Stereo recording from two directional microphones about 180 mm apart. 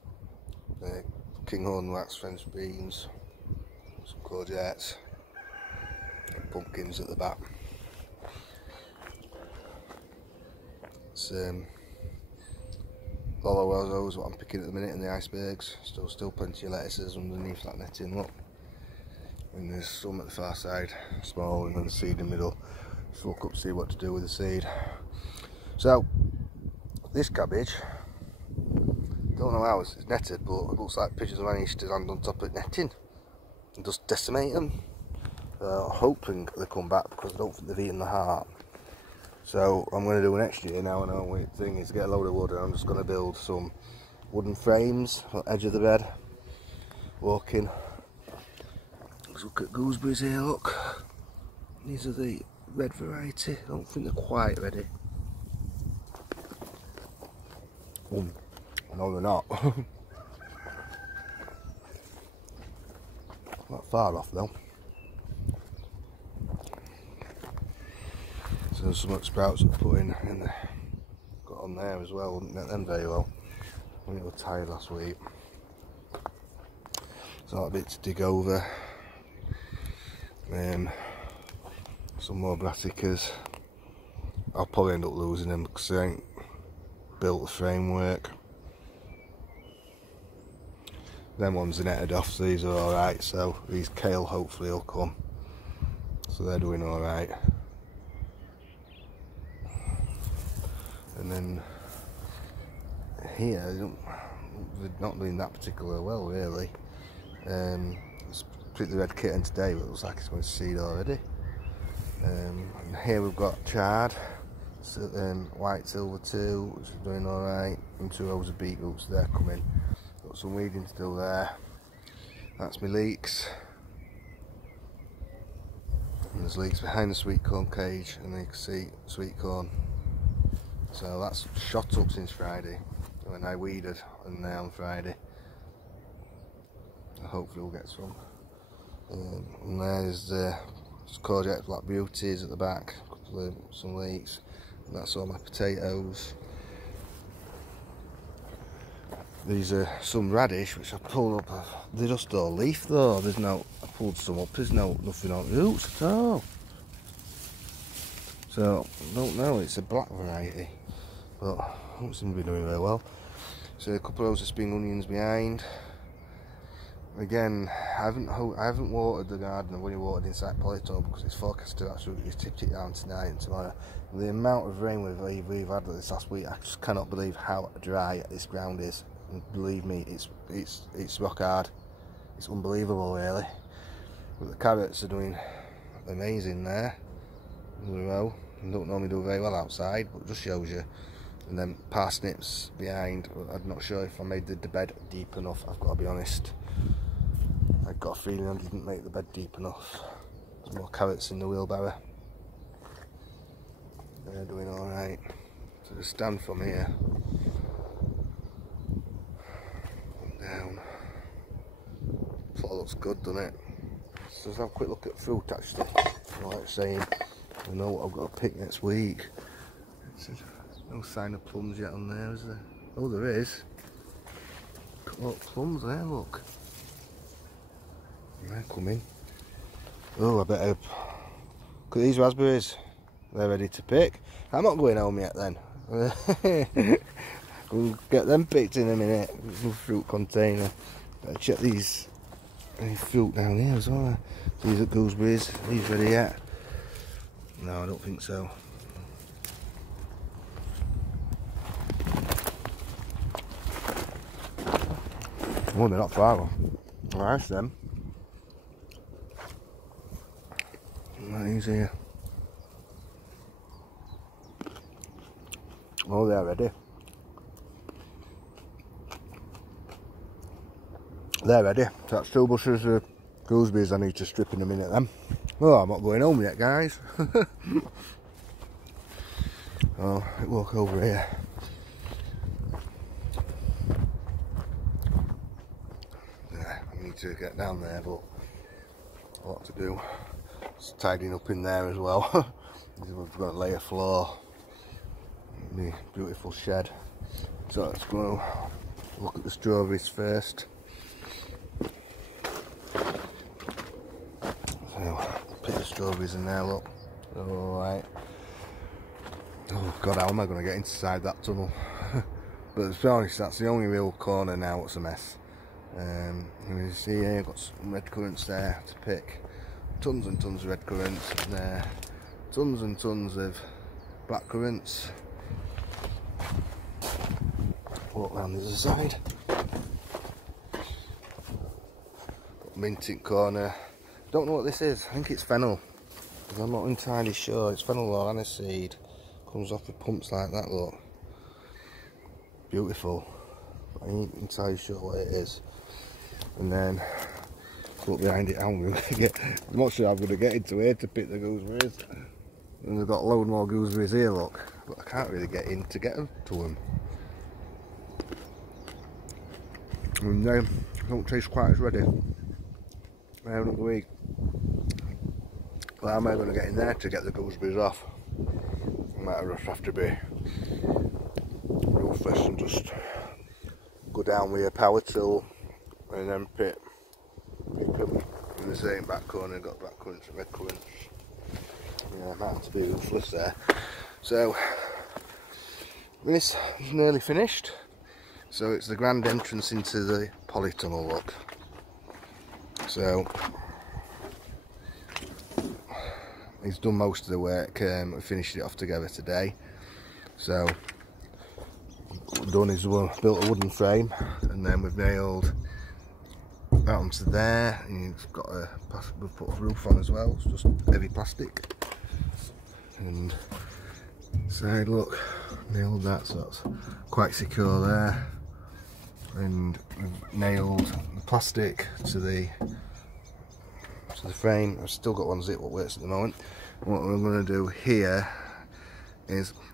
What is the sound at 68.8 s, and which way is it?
Speech, centre (ahead or behind).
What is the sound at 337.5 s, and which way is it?
Speech, 10° left (ahead or behind).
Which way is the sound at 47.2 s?
30° right (ahead or behind).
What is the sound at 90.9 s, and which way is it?
Speech, 5° right (ahead or behind).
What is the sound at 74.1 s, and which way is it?
Speech, 15° right (ahead or behind).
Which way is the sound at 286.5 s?
Centre (ahead or behind).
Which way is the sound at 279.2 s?
5° right (ahead or behind).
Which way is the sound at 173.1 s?
10° right (ahead or behind).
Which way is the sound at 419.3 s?
15° right (ahead or behind).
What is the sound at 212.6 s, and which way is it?
Speech, centre (ahead or behind).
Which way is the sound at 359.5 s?
15° right (ahead or behind).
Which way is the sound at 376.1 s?
5° right (ahead or behind).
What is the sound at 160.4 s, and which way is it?
Speech, centre (ahead or behind).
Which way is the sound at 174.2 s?
25° right (ahead or behind).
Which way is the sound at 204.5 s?
15° right (ahead or behind).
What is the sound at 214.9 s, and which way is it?
Cutlery, 15° right (ahead or behind).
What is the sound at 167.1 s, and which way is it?
Speech, centre (ahead or behind).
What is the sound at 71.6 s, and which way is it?
Speech, 10° right (ahead or behind).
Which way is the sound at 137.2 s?
5° left (ahead or behind).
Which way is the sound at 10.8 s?
Centre (ahead or behind).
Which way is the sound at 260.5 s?
5° right (ahead or behind).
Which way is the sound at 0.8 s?
Centre (ahead or behind).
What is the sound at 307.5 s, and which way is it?
Speech, 10° left (ahead or behind).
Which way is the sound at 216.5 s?
20° right (ahead or behind).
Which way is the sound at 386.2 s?
25° right (ahead or behind).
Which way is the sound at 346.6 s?
20° right (ahead or behind).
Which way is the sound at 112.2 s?
15° right (ahead or behind).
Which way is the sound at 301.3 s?
30° right (ahead or behind).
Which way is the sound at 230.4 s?
5° right (ahead or behind).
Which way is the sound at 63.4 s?
15° right (ahead or behind).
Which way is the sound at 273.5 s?
Centre (ahead or behind).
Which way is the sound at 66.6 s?
Centre (ahead or behind).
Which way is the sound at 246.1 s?
10° right (ahead or behind).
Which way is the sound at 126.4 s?
Centre (ahead or behind).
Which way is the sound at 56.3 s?
15° right (ahead or behind).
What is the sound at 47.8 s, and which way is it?
Walk, 15° right (ahead or behind).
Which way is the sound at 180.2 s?
5° right (ahead or behind).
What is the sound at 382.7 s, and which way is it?
Speech, 35° right (ahead or behind).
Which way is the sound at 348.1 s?
40° right (ahead or behind).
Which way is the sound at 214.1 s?
10° right (ahead or behind).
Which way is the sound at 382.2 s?
20° right (ahead or behind).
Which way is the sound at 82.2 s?
Centre (ahead or behind).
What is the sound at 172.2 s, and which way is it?
Speech, 30° right (ahead or behind).